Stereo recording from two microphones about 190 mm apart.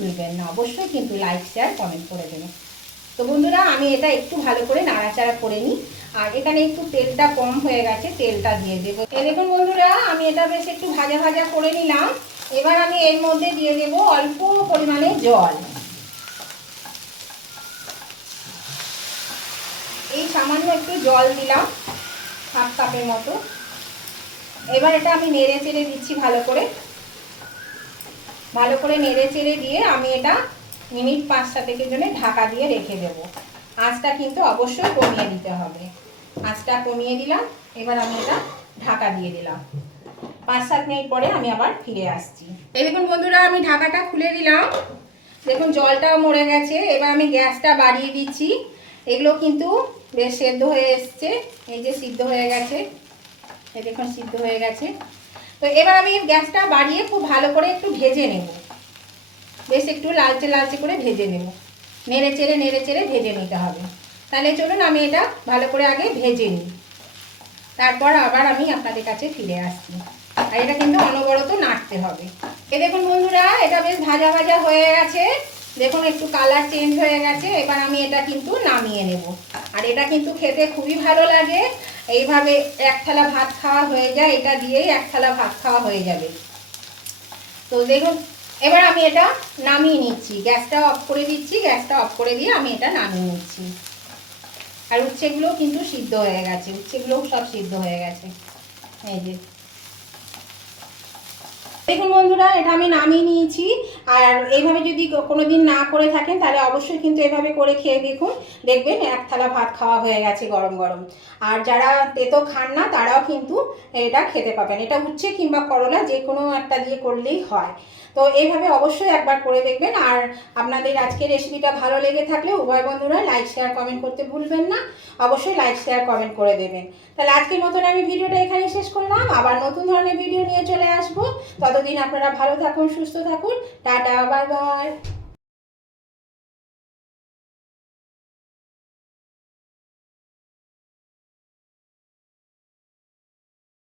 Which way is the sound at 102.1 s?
25° right (ahead or behind).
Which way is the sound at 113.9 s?
25° right (ahead or behind).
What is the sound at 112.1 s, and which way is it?
A woman's voice, 20° right (ahead or behind).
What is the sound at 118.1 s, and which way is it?
A woman's voice, 25° right (ahead or behind).